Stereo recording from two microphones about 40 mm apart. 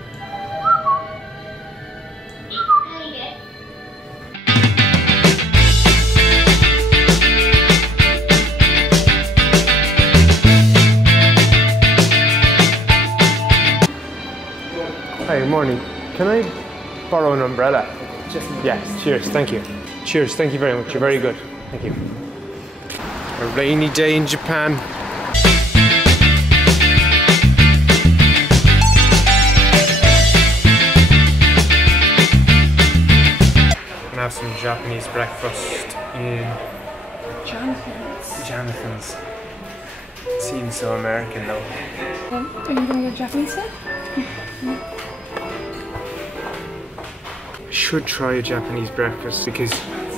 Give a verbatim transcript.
Hi, good morning. Can I borrow an umbrella? Just yeah, cheers, thank you. Cheers, thank you very much, you're very good. Thank you. A rainy day in Japan. I'm gonna have some Japanese breakfast in Jonathan's. Jonathan's. It seems so American though. Um, are you gonna get Japanese stuff? Mm-hmm. Should try a Japanese breakfast because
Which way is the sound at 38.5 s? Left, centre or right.
Centre.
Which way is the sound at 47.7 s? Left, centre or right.
Right.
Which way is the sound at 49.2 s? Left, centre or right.
Right.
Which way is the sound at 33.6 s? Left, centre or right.
Centre.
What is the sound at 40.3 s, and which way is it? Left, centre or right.
Speech, centre.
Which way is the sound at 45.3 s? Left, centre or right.
Centre.